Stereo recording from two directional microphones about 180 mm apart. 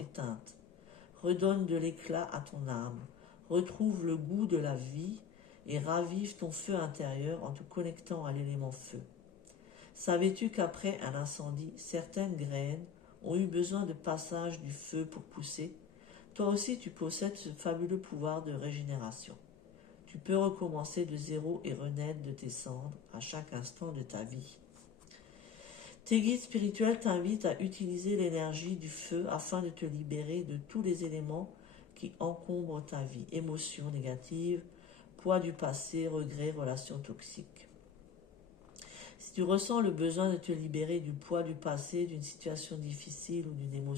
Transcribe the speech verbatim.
éteinte. Redonne de l'éclat à ton âme, retrouve le goût de la vie et ravive ton feu intérieur en te connectant à l'élément feu. Savais-tu qu'après un incendie, certaines graines ont eu besoin de passage du feu pour pousser? Toi aussi tu possèdes ce fabuleux pouvoir de régénération. Tu peux recommencer de zéro et renaître de tes cendres à chaque instant de ta vie. Tes guides spirituels t'invitent à utiliser l'énergie du feu afin de te libérer de tous les éléments qui encombrent ta vie. Émotions négatives, poids du passé, regrets, relations toxiques. Si tu ressens le besoin de te libérer du poids du passé, d'une situation difficile ou d'une émotion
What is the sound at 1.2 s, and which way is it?
Speech, 30° right (ahead or behind).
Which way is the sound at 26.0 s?
30° right (ahead or behind).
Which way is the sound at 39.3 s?
30° right (ahead or behind).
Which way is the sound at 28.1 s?
30° right (ahead or behind).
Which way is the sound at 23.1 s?
30° right (ahead or behind).